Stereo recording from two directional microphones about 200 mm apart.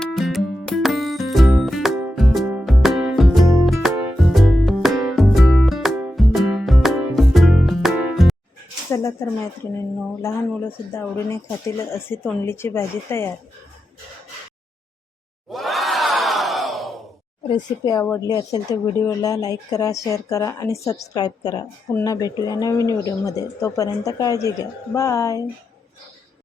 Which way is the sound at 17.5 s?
15° left (ahead or behind).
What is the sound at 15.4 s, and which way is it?
Crowd, centre (ahead or behind).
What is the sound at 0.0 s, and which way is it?
Music, centre (ahead or behind).